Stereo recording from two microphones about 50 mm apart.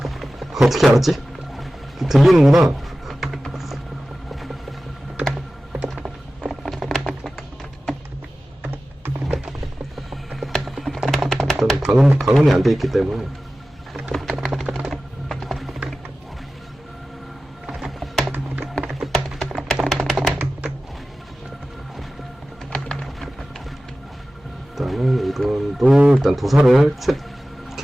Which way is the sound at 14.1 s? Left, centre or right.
Centre.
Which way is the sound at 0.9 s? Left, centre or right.
Centre.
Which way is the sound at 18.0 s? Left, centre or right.
Centre.